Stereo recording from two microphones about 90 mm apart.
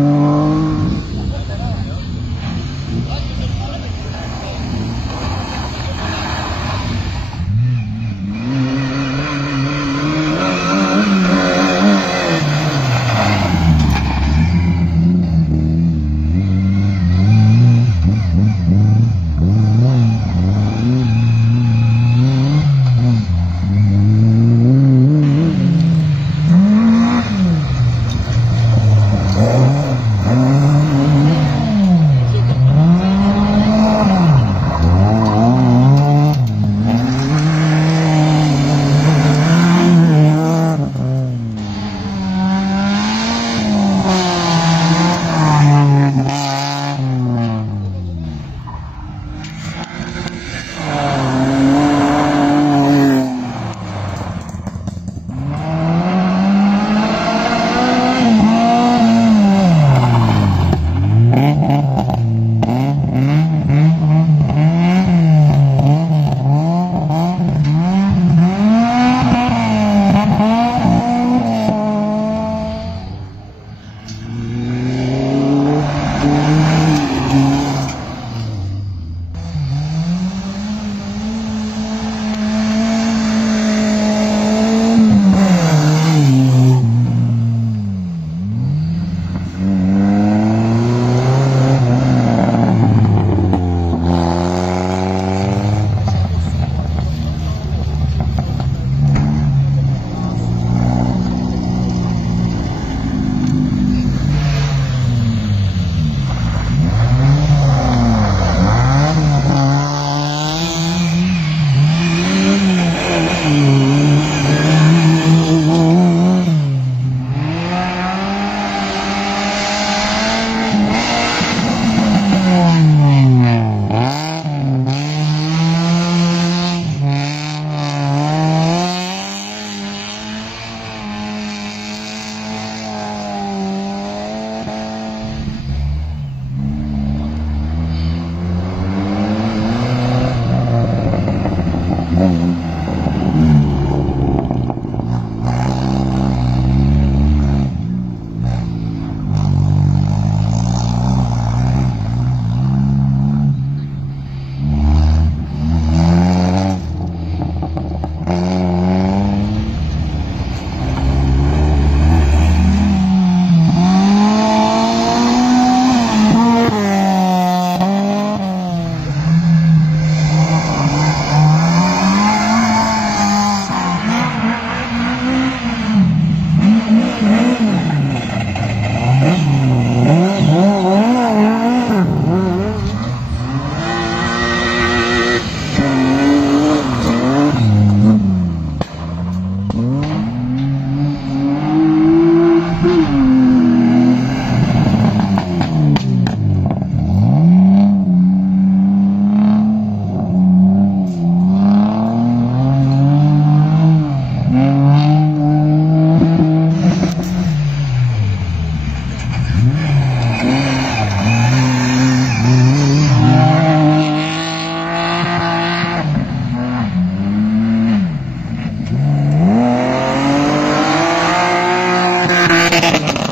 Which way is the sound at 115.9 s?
Centre (ahead or behind).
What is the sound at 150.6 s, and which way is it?
Vehicle, 40° right (ahead or behind).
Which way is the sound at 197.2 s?
Centre (ahead or behind).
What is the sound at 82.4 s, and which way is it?
Vehicle, centre (ahead or behind).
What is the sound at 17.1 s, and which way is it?
Music, 25° right (ahead or behind).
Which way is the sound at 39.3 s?
20° right (ahead or behind).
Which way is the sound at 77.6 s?
20° right (ahead or behind).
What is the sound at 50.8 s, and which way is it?
Vehicle, 5° right (ahead or behind).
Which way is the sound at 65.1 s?
15° right (ahead or behind).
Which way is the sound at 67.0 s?
35° right (ahead or behind).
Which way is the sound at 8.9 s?
20° right (ahead or behind).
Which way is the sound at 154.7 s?
Centre (ahead or behind).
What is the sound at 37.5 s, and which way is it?
Vehicle, 15° right (ahead or behind).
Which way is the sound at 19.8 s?
25° right (ahead or behind).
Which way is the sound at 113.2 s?
5° left (ahead or behind).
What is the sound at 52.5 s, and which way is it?
Vehicle, 15° left (ahead or behind).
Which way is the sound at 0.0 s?
10° right (ahead or behind).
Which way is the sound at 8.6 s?
5° right (ahead or behind).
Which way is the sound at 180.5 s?
25° right (ahead or behind).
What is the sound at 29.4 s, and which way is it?
Vehicle, 45° right (ahead or behind).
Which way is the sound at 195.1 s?
10° left (ahead or behind).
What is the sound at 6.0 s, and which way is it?
Vehicle, 20° right (ahead or behind).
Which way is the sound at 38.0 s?
5° right (ahead or behind).